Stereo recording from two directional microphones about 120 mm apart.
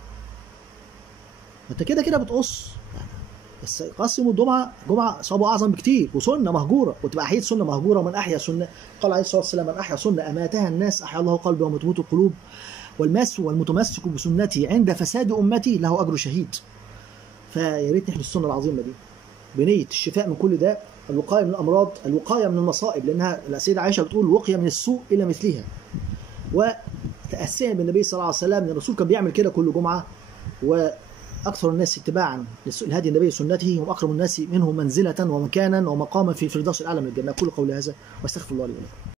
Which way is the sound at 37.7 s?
10° right (ahead or behind).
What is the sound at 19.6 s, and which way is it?
Speech, 20° right (ahead or behind).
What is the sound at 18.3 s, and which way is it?
Speech, 40° right (ahead or behind).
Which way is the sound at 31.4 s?
15° right (ahead or behind).